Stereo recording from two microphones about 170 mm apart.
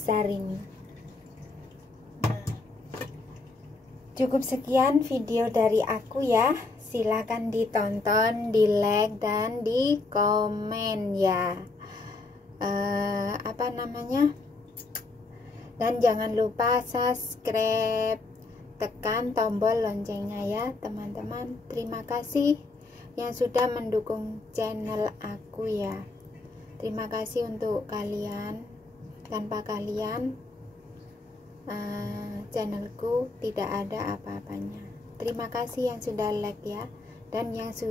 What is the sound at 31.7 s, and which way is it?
A woman's voice, 20° right (ahead or behind).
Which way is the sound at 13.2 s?
20° right (ahead or behind).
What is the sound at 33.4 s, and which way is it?
A woman's voice, 20° right (ahead or behind).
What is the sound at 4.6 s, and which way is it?
A woman's voice, 20° right (ahead or behind).